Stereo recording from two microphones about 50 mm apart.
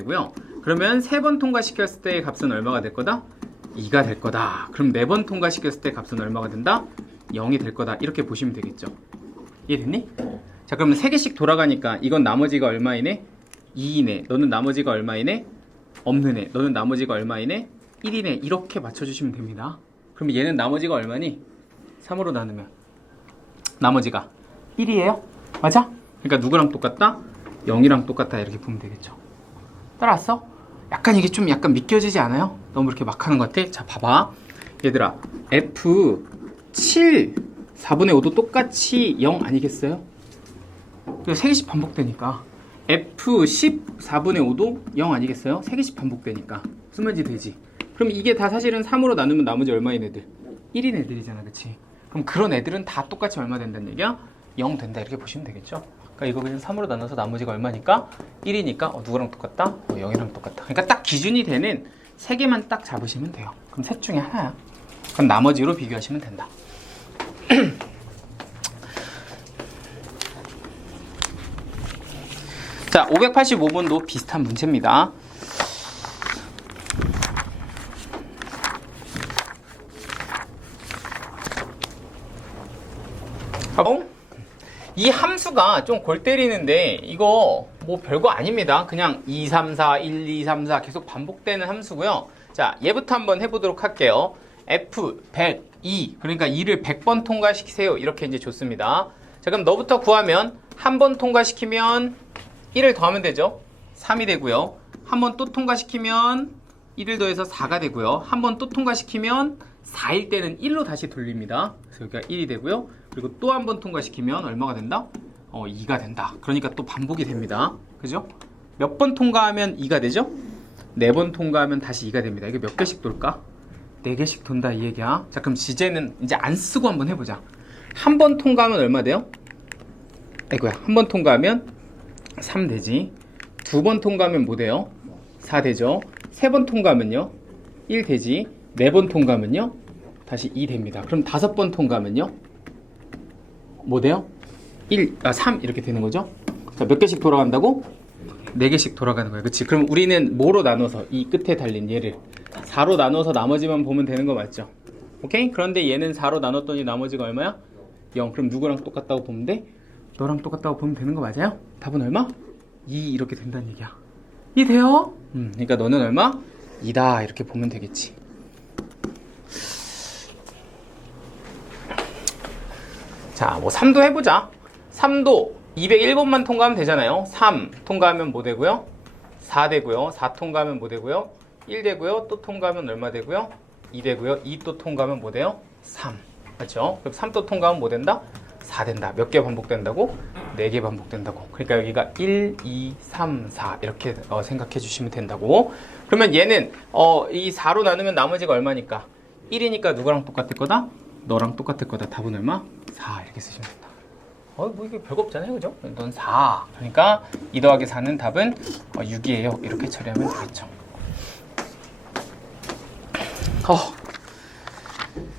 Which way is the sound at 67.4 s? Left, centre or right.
Centre.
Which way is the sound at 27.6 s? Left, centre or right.
Right.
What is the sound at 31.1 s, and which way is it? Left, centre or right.
Speech, centre.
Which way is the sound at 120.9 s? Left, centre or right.
Right.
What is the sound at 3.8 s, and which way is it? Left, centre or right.
Speech, right.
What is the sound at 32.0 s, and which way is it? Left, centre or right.
Speech, right.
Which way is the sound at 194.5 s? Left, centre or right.
Centre.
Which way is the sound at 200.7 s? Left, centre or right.
Right.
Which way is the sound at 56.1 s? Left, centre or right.
Centre.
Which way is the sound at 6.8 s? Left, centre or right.
Centre.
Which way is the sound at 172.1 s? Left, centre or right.
Centre.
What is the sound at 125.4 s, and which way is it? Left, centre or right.
Speech, centre.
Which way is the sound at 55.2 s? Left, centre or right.
Right.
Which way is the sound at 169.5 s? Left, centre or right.
Centre.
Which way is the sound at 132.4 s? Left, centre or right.
Centre.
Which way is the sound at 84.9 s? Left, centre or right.
Right.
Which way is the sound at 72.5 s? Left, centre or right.
Centre.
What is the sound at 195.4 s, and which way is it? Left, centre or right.
A man's voice, right.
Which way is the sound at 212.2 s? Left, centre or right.
Centre.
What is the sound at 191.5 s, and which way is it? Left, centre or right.
A man's voice, right.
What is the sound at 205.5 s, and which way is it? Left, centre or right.
A man's voice, centre.